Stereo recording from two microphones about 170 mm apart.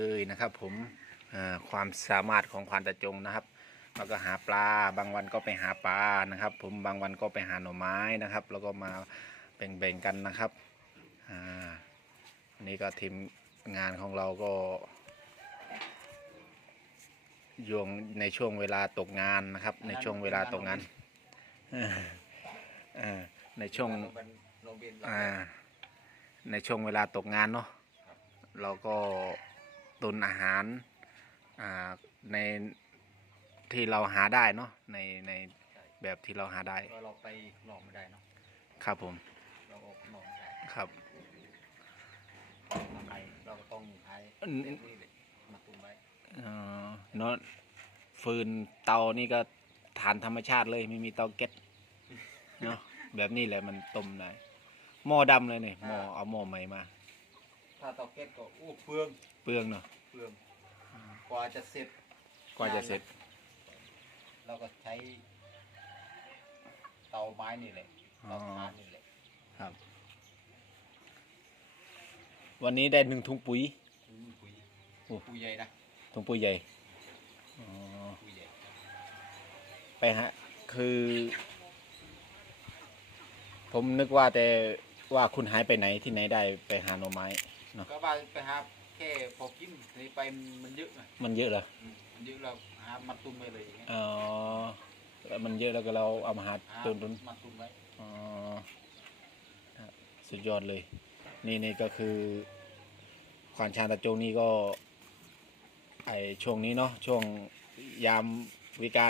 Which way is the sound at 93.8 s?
40° left (ahead or behind).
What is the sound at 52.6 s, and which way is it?
Speech, 40° left (ahead or behind).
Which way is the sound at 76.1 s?
35° left (ahead or behind).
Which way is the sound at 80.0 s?
30° left (ahead or behind).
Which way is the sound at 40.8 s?
25° left (ahead or behind).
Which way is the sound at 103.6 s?
50° left (ahead or behind).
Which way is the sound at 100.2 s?
40° left (ahead or behind).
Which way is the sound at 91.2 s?
40° left (ahead or behind).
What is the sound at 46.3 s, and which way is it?
Speech, 30° left (ahead or behind).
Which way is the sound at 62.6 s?
30° left (ahead or behind).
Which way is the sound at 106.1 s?
45° left (ahead or behind).